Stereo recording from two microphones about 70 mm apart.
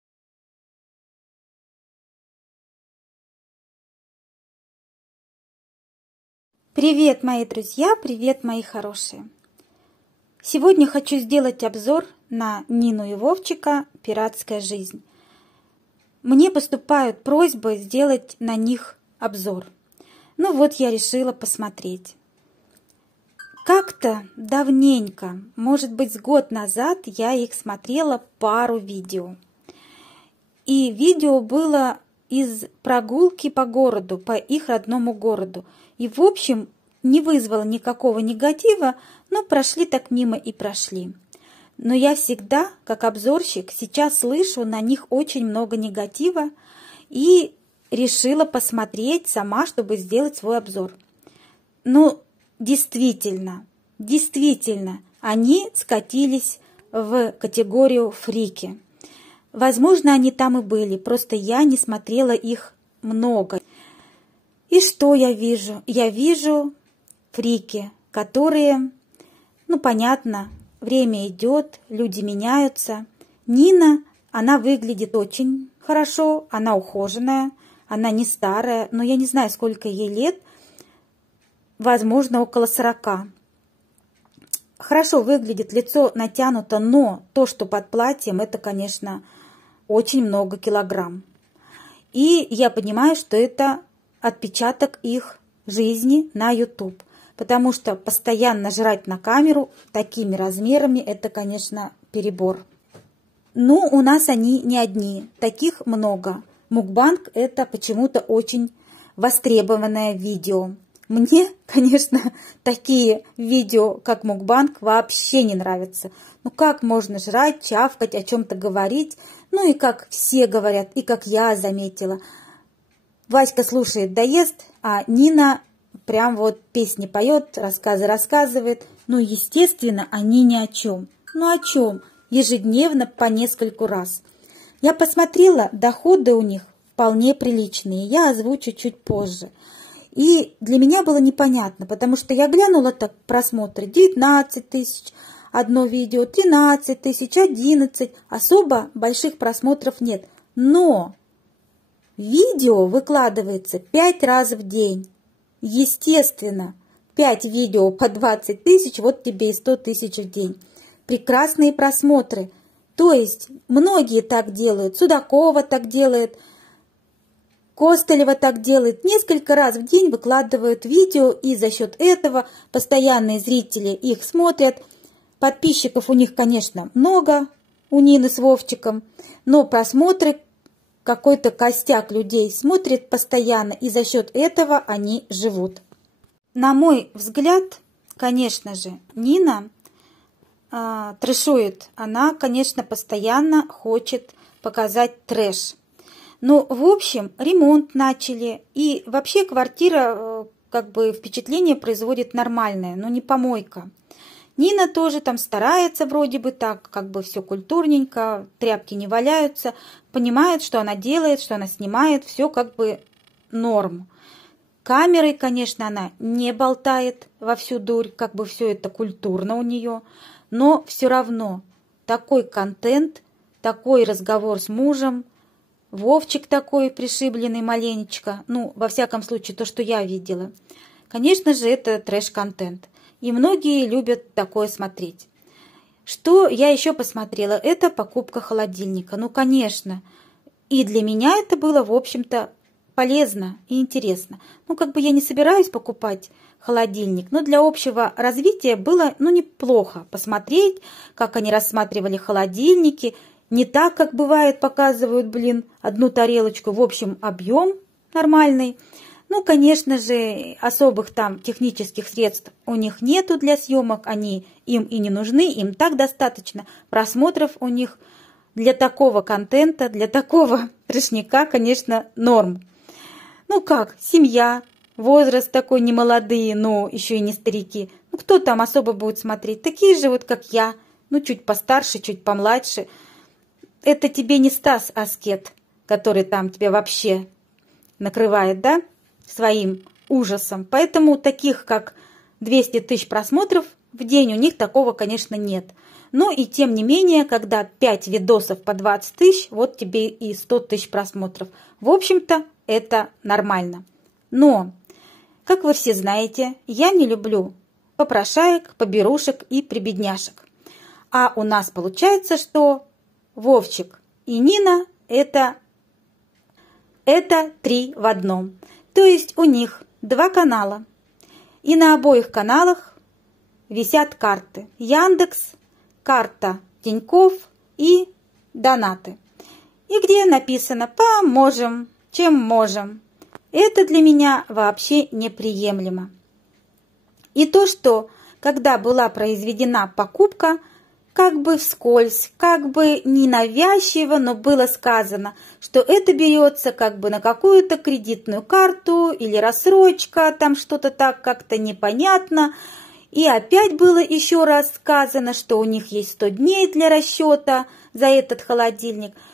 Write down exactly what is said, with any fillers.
Привет, мои друзья! Привет, мои хорошие! Сегодня хочу сделать обзор на Нину и Вовчика «Пиратская жизнь». Мне поступают просьбы сделать на них обзор. Ну вот я решила посмотреть. Как-то давненько, может быть, с год назад, я их смотрела пару видео. И видео было из прогулки по городу, по их родному городу. И, в общем, не вызвало никакого негатива, но прошли так мимо и прошли. Но я всегда, как обзорщик, сейчас слышу на них очень много негатива и решила посмотреть сама, чтобы сделать свой обзор. Ну, действительно, действительно, они скатились в категорию фрики. Возможно, они там и были, просто я не смотрела их много. И что я вижу? Я вижу фрики, которые, ну понятно, время идет, люди меняются. Нина, она выглядит очень хорошо, она ухоженная, она не старая, но я не знаю, сколько ей лет, возможно, около сорока. Хорошо выглядит, лицо натянуто, но то, что под платьем, это, конечно, очень много килограмм. И я понимаю, что это отпечаток их жизни на ютуб, потому что постоянно жрать на камеру такими размерами, это, конечно, перебор. Ну, у нас они не одни, таких много. Мукбанг – это почему-то очень востребованное видео. Мне, конечно, такие видео, как мукбанг, вообще не нравятся. Ну, как можно жрать, чавкать, о чем-то говорить? Ну, и как все говорят, и как я заметила. Васька слушает, доест, а Нина прям вот песни поет, рассказы рассказывает. Ну, естественно, они ни о чем. Ну, о чем? Ежедневно по нескольку раз. Я посмотрела, доходы у них вполне приличные. Я озвучу чуть позже. И для меня было непонятно, потому что я глянула так просмотры. девятнадцать тысяч одно видео, тринадцать тысяч, одиннадцать. Особо больших просмотров нет. Но видео выкладывается пять раз в день. Естественно, пять видео по двадцать тысяч, вот тебе и сто тысяч в день. Прекрасные просмотры. То есть многие так делают. Судакова так делает, Костылева так делает. Несколько раз в день выкладывают видео, и за счет этого постоянные зрители их смотрят. Подписчиков у них, конечно, много, у Нины с Вовчиком, но просмотры какой-то костяк людей смотрит постоянно, и за счет этого они живут. На мой взгляд, конечно же, Нина э, трэшует. Она, конечно, постоянно хочет показать трэш. Но, в общем, ремонт начали. И вообще квартира, э, как бы, впечатление производит нормальное, но не помойка. Нина тоже там старается вроде бы так, как бы все культурненько, тряпки не валяются, понимает, что она делает, что она снимает, все как бы норм. Камерой, конечно, она не болтает во всю дурь, как бы все это культурно у нее, но все равно такой контент, такой разговор с мужем, Вовчик такой пришибленный маленечко, ну, во всяком случае, то, что я видела. Конечно же, это трэш-контент. И многие любят такое смотреть. Что я еще посмотрела? Это покупка холодильника. Ну, конечно. И для меня это было, в общем-то, полезно и интересно. Ну, как бы я не собираюсь покупать холодильник, но для общего развития было, ну, неплохо посмотреть, как они рассматривали холодильники. Не так, как бывает, показывают, блин, одну тарелочку, в общем, объем нормальный. Ну, конечно же, особых там технических средств у них нету для съемок, они им и не нужны, им так достаточно просмотров у них. Для такого контента, для такого трешняка, конечно, норм. Ну как, семья, возраст такой немолодые, но еще и не старики. Ну кто там особо будет смотреть? Такие же вот, как я, ну чуть постарше, чуть помладше. Это тебе не Стас Аскет, который там тебя вообще накрывает, да? Своим ужасом. Поэтому таких, как двести тысяч просмотров в день, у них такого, конечно, нет. Но и тем не менее, когда пять видосов по двадцать тысяч, вот тебе и сто тысяч просмотров. В общем-то, это нормально. Но, как вы все знаете, я не люблю попрошаек, поберушек и прибедняшек. А у нас получается, что Вовчик и Нина это, это три в одном. То есть у них два канала, и на обоих каналах висят карты. Яндекс, карта Тинькофф и донаты. И где написано «поможем, чем можем». Это для меня вообще неприемлемо. И то, что когда была произведена покупка, как бы вскользь, как бы ненавязчиво, но было сказано, что это берется как бы на какую-то кредитную карту или рассрочка, там что-то так как-то непонятно. И опять было еще раз сказано, что у них есть сто дней для расчета за этот холодильник.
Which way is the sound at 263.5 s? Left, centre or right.
Left.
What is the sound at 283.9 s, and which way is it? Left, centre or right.
A woman's voice, left.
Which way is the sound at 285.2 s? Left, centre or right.
Centre.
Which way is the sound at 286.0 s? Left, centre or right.
Left.